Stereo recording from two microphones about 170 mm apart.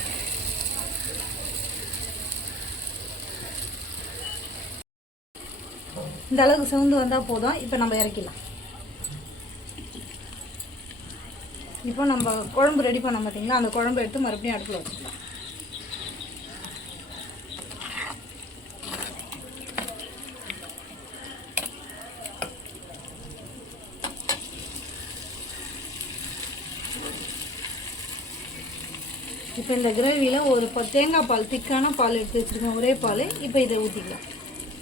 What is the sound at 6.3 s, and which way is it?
Speech, 25° left (ahead or behind).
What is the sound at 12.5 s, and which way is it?
Speech, 25° left (ahead or behind).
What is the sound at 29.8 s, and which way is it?
Speech, 30° left (ahead or behind).